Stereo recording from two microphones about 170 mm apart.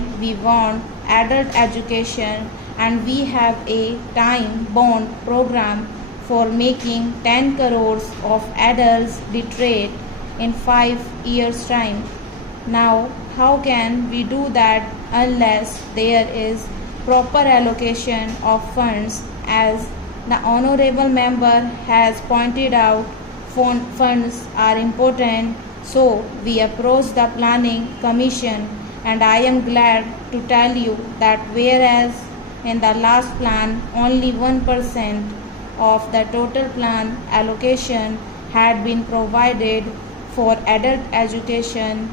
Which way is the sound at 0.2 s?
60° left (ahead or behind).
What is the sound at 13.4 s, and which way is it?
A woman's voice, 60° left (ahead or behind).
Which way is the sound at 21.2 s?
60° left (ahead or behind).